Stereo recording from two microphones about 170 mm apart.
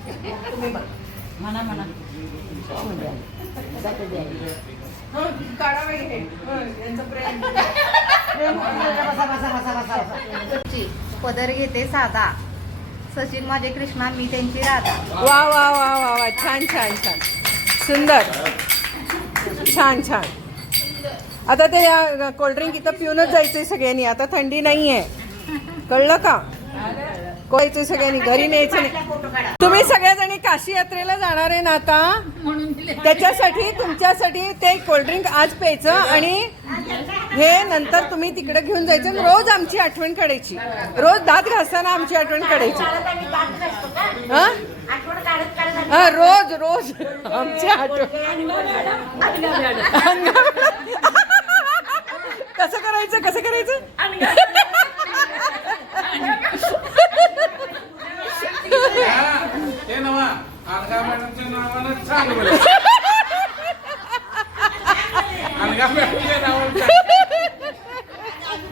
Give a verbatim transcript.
म्हणा म्हणा काढावे हे यांचं प्रेम पदर घेते साधा. सचिन माझे कृष्णा, मी त्यांची राधा. वा वा वा वा वा छान छान छान सुंदर छान छान. आता ते कोल्ड्रिंक इथं पिऊनच जायचंय सगळ्यांनी. आता थंडी नाहीये, कळलं का? कोयचंय सगळ्यांनी, घरी न्यायचं नाही. तुम्ही सगळ्याजणी काशी यात्रेला जाणार आहे ना आता, त्याच्यासाठी तुमच्यासाठी ते कोल्ड्रिंक आज प्यायचं आणि हे नंतर तुम्ही तिकडे घेऊन जायचं. रोज आमची आठवण काढायची, रोज दात घासताना आमची आठवण काढायची. हा हा रोज रोज आमची आठवण. कसं करायचं कसं करायचं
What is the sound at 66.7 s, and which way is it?
Snicker, 5° left (ahead or behind).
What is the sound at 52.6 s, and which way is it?
Chuckle, 15° left (ahead or behind).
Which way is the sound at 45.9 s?
Centre (ahead or behind).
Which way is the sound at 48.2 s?
35° right (ahead or behind).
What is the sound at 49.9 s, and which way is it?
Speech, 25° left (ahead or behind).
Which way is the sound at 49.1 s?
20° right (ahead or behind).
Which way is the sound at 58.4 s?
10° left (ahead or behind).